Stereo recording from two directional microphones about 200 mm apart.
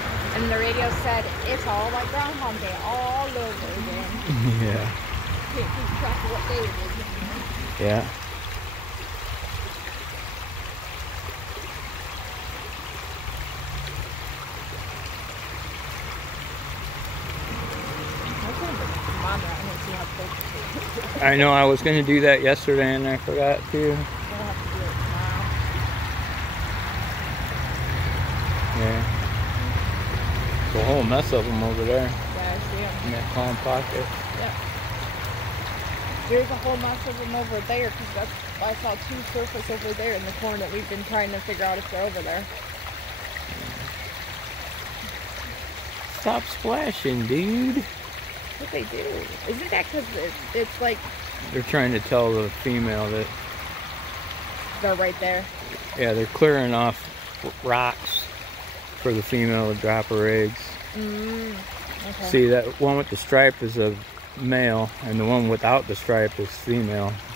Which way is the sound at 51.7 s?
5° right (ahead or behind).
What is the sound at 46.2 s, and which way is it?
Speech, centre (ahead or behind).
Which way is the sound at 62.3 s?
10° right (ahead or behind).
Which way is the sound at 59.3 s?
10° right (ahead or behind).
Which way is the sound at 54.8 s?
35° left (ahead or behind).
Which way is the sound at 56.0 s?
Centre (ahead or behind).